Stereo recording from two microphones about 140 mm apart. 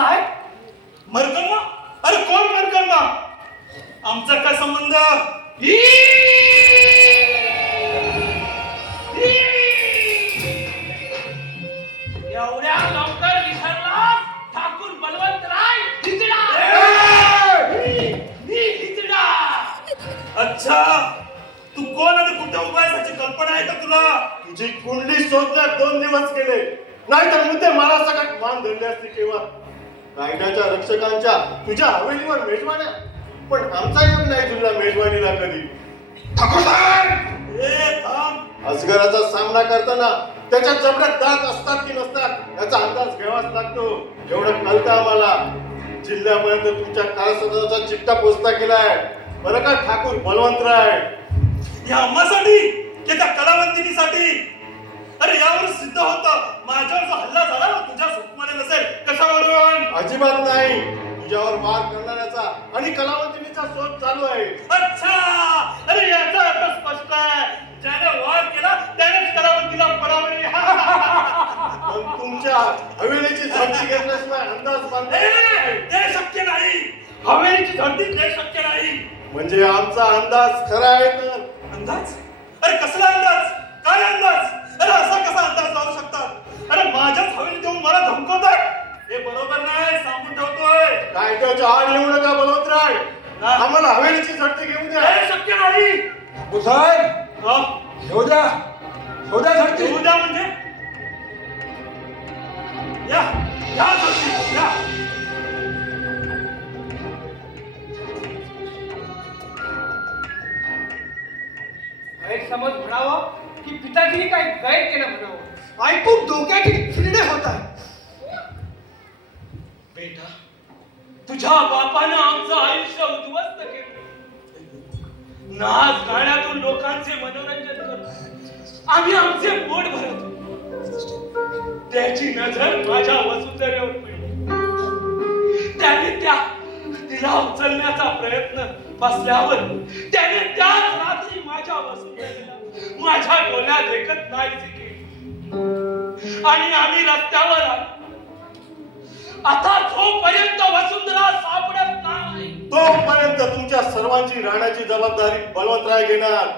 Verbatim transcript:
काय मरकरमा? अरे कोण मरकरमा? आमचा काय संबंध? एवढ्या लवकर विसरला ठाकूर बलवंतराय हिजडा. मी हिजडा. अच्छा, तू कोण आणि कुठे उभा आहेस याची कल्पना आहे का तुला? तुझी कुंडली शोधण्यात दोन दिवस गेले, नाहीतर मुद्दे मला सगळ्यात मान धरले असते केव्हा. कायद्याच्या रक्षकांच्या तुझ्या हवेलीवर मेजवान्या, पण आमचा योग नाही तुला मेजवानीला कधी. ठाकूर साहेब, ए थांब. अजगराचा सामना करताना त्याच्या जबड्यात दात असतात की नसतात याचा अंदाज घ्यावाच लागतो. एवढं कळतं आम्हाला. जिल्ह्यापर्यंत तुमच्या कारस्थानाचा चिठ्ठा पोचता केलाय बरं का ठाकूर बलवंतराय. या अम्मासाठी की त्या कलावंतिनीसाठी? अरे यावर सिद्ध होतं माझ्यावर जो हल्ला झाला तुझ्या सुखमाने नसेल कशावरून? अजिबात नाही. तुझ्यावर वार करणाऱ्याचा आणि कलावंतिनीचा शोध चालू आहे. अच्छा, अरे याचा अर्थ स्पष्ट आहे. ज्याने वार केला त्यानेच कलावंतीला पळावले. पण तुमच्या हवेलीची झडती घेतल्याशिवाय अंदाज बांधता ते शक्य नाही. हवेलीची झडती ते शक्य नाही. म्हणजे आमचा अंदाज खरा आहे तर? अंदाज? अरे कसला अंदाज? काय अंदाज? अरे असा कसा अंदाज लावू शकतात? अरे माझ्याच हवेलीत येऊन मला धमकवताय? हे बरोबर नाही, सांगून ठेवतोय. कायद्याच्या आड येऊ नका बलवंतराय. आम्हाला हवेलीची झडती घेऊन द्या. हे शक्य नाही. ठाकूर साहेब, घेऊ द्या. घेऊ द्या झडती. घेऊ द्या म्हणजे या या झडती या. गैरसमज म्हणावं की पिताजीने काही गैर केलं म्हणावं, ऐकून डोक्याची फिरणे होत आहे. बेटा, तुझ्या बापानं आमचं आयुष्य उद्ध्वस्त केलं. नाच गाण्यातून लोकांचे मनोरंजन करतो आम्ही आमचे पोट भरतो. त्याची नजर माझ्या वसुंधरेवर पडली. त्याने त्या तिला उचलण्याचा प्रयत्न बसल्यावर त्याने त्याच रात्री माझ्या वसुंधरेला माझ्या डोळ्यात देखत नाहीसे केली आणि आम्ही रस्त्यावर आलो. आता जोपर्यंत वसुंधरा सापडत नाही तोपर्यंत तुमच्या सर्वांची राहण्याची जबाबदारी बलवंतराय घेणार.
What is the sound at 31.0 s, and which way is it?
A man's voice, 30° left (ahead or behind).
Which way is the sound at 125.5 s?
30° left (ahead or behind).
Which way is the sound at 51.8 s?
30° left (ahead or behind).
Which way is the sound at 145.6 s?
15° left (ahead or behind).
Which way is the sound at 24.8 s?
30° left (ahead or behind).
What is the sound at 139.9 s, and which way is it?
Speech, 30° left (ahead or behind).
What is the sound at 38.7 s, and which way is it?
A man's voice, 30° left (ahead or behind).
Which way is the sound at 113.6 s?
30° left (ahead or behind).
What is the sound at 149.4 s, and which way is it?
Speech, 30° left (ahead or behind).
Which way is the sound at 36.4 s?
30° left (ahead or behind).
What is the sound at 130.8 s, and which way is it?
Music, 30° left (ahead or behind).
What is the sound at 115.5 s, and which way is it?
Speech, 30° left (ahead or behind).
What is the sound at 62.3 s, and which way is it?
A man's voice, 30° left (ahead or behind).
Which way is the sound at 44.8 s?
30° left (ahead or behind).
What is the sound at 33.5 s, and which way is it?
A man's voice, 30° left (ahead or behind).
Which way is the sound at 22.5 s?
30° left (ahead or behind).